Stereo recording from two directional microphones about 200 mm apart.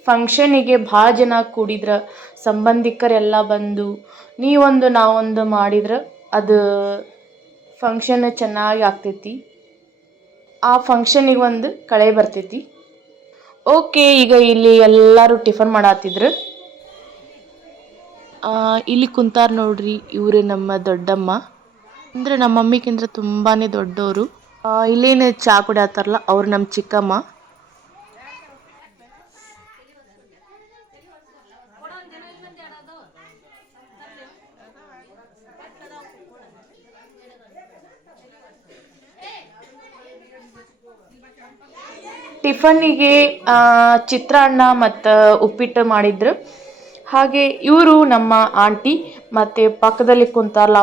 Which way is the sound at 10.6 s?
15° right (ahead or behind).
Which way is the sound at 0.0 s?
10° right (ahead or behind).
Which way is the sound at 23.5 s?
20° right (ahead or behind).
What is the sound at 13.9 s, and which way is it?
A woman's voice, 35° right (ahead or behind).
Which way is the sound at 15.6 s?
10° right (ahead or behind).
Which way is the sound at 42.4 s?
10° right (ahead or behind).